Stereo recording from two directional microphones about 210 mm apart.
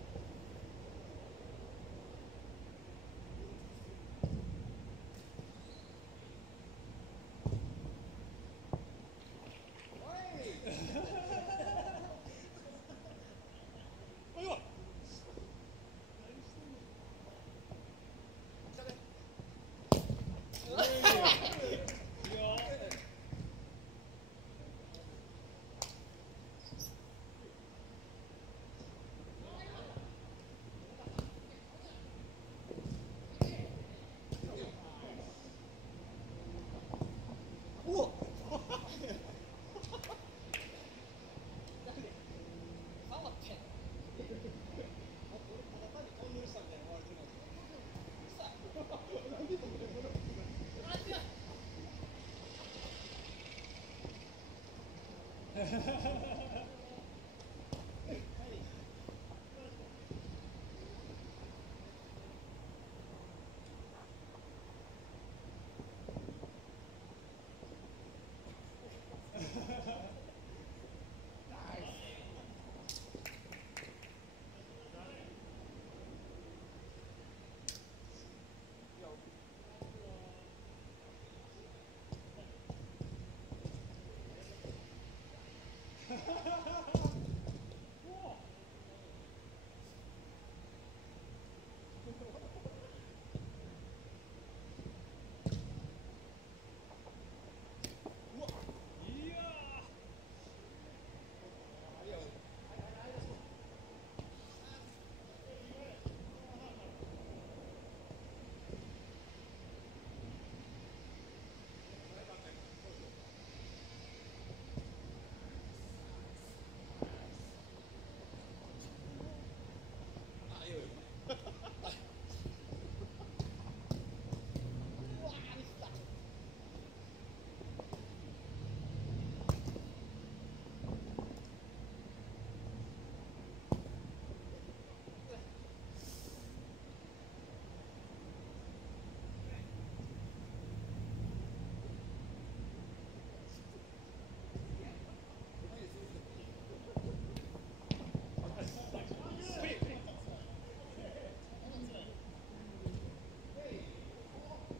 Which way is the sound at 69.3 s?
45° left (ahead or behind).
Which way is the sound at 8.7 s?
10° left (ahead or behind).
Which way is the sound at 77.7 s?
40° left (ahead or behind).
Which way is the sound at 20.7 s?
20° right (ahead or behind).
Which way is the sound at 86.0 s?
45° left (ahead or behind).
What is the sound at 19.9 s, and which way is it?
Fireworks, 5° left (ahead or behind).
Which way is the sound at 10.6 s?
45° left (ahead or behind).